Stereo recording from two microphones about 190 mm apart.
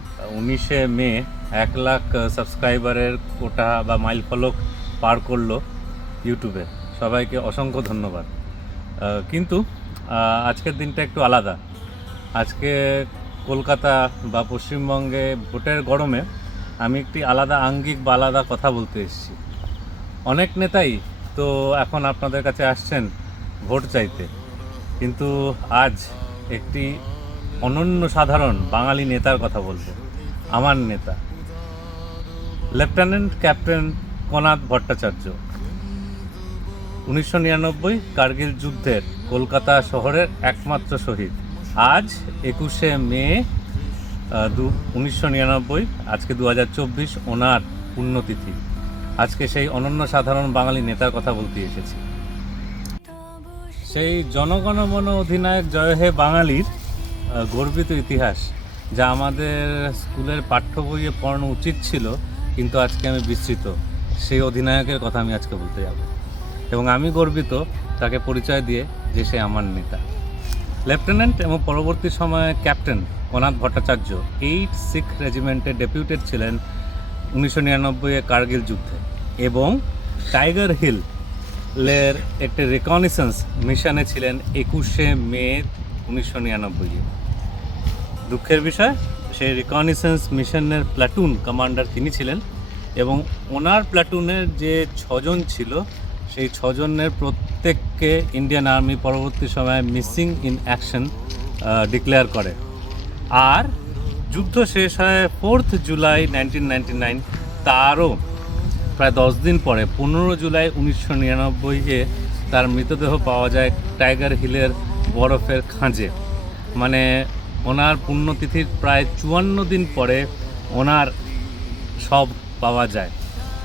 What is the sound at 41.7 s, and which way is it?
Speech, 15° right (ahead or behind).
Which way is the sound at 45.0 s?
15° right (ahead or behind).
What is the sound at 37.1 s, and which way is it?
A man's voice, 15° right (ahead or behind).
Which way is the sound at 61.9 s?
15° right (ahead or behind).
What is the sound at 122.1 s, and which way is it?
Speech, 10° right (ahead or behind).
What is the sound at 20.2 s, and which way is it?
Speech, 20° right (ahead or behind).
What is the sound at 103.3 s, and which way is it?
Speech, 10° right (ahead or behind).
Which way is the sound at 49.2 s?
15° right (ahead or behind).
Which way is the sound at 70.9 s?
10° right (ahead or behind).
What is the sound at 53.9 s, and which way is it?
A man's voice, 25° right (ahead or behind).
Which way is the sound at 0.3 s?
15° right (ahead or behind).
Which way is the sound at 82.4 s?
15° right (ahead or behind).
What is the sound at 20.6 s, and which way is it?
A man's voice, 15° right (ahead or behind).